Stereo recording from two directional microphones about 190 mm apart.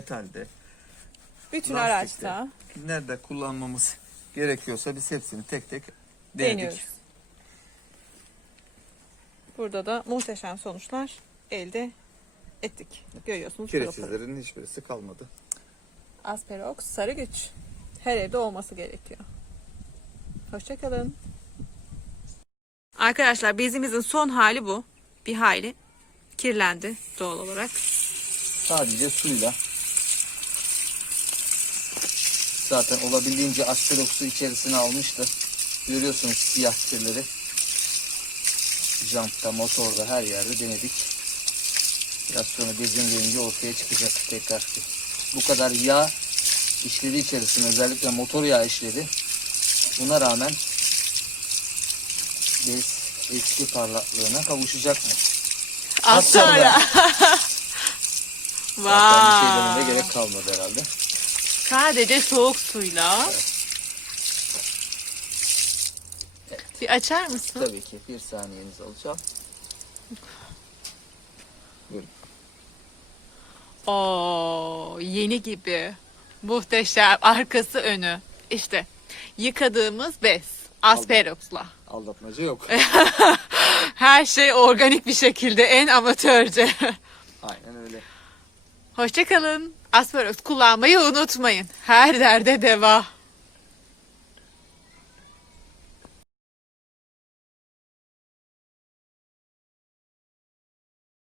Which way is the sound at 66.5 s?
Centre (ahead or behind).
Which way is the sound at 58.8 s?
5° left (ahead or behind).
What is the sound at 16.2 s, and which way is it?
Speech, 15° right (ahead or behind).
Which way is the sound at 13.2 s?
5° right (ahead or behind).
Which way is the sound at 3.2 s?
5° right (ahead or behind).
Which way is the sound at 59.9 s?
25° left (ahead or behind).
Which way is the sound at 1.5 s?
15° right (ahead or behind).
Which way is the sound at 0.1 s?
5° left (ahead or behind).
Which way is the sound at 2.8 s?
10° left (ahead or behind).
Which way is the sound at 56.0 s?
10° left (ahead or behind).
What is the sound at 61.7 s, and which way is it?
Speech, 5° left (ahead or behind).